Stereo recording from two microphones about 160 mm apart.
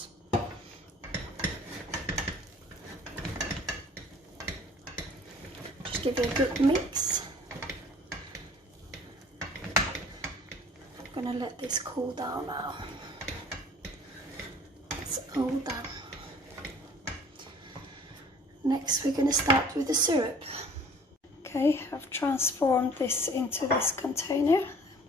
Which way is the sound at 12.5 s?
30° right (ahead or behind).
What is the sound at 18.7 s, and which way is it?
A woman's voice, 25° right (ahead or behind).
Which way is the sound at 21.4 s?
15° left (ahead or behind).